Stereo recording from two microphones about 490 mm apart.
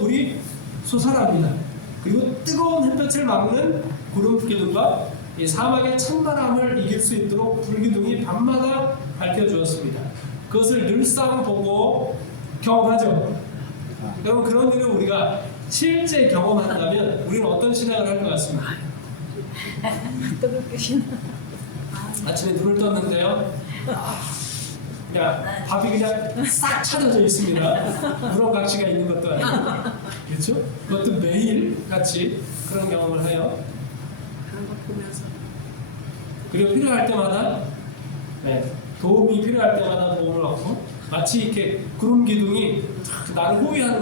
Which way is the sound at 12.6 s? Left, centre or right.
Right.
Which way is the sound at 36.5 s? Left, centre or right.
Right.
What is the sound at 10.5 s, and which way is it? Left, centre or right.
A man's voice, right.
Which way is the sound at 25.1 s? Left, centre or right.
Right.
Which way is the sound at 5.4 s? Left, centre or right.
Right.